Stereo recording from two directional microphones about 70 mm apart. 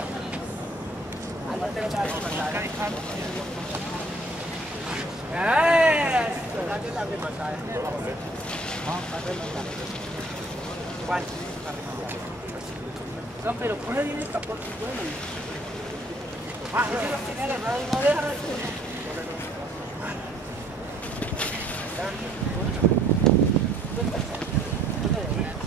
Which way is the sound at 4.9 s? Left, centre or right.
Centre.